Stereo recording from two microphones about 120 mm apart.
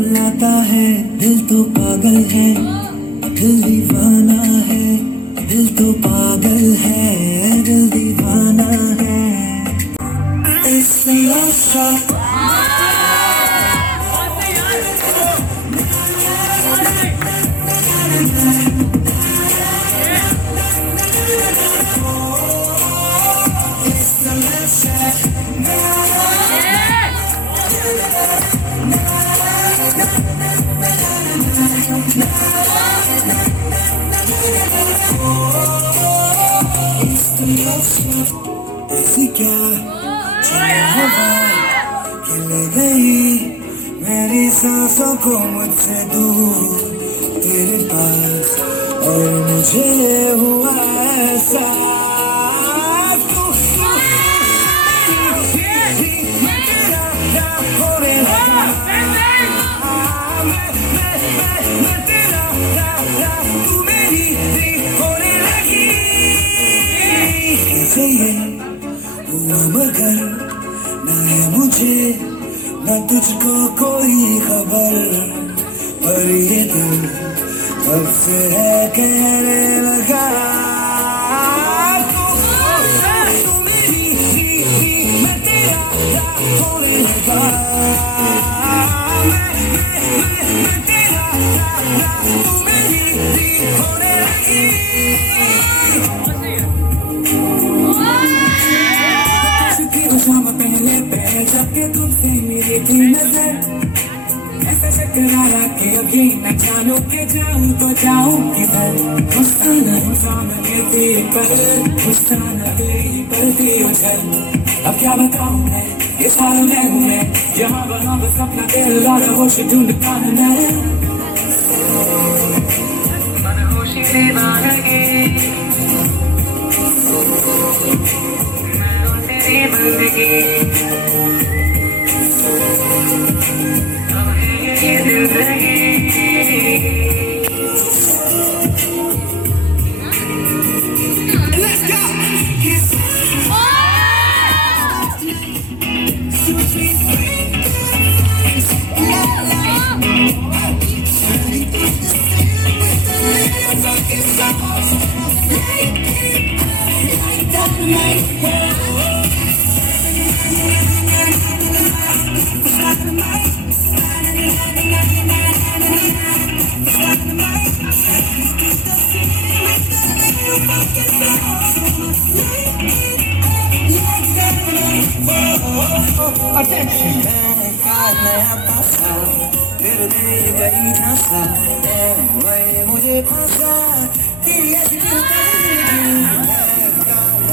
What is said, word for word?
लाता है दिल तो पागल है, दिल दीवाना है, दिल तो पागल है, दिल दीवाना है। इससे नशा ऐसी क्या कि ले गई मेरी सांसों को मुझसे दूर तेरे पास, और मुझे हुआ ऐसा हुआ, मगर न है मुझे न तुझको कोई खबर, पर ये दिल अब से है कहने लगा तू मेरी थी, मैं तेरा होने लगा, मैं मैं मैं तेरा तू मेरी थी होने लगी। शाम पहले पहले जबकि तुमसे मेरी थी नजर, ऐसा चकरारा के अब ये न जानो के जाऊं तो जाऊं किधर। गुस्सा न सामने थी पर गुस्सा न गई पर थी उछल, अब क्या बताऊं मैं ये सालों में हूँ मैं यहाँ बना बस अपना दिल और होश ढूंढता है मैं, मनहोशी दीवानगी बंदगी, अब है ये जिंदगी। Let's go. Attention, नया पासा तेरे दिल गई नशा, मुझे फंसा तेरी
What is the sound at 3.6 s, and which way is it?
Music, 40° right (ahead or behind).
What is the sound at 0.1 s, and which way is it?
Music, 30° right (ahead or behind).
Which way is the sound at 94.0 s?
30° right (ahead or behind).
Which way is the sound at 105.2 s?
25° right (ahead or behind).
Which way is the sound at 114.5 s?
20° right (ahead or behind).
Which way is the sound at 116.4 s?
20° right (ahead or behind).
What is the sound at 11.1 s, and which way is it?
Music, 20° right (ahead or behind).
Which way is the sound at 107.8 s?
25° right (ahead or behind).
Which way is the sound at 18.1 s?
25° right (ahead or behind).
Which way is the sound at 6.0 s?
40° right (ahead or behind).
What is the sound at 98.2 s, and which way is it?
Music, 90° right.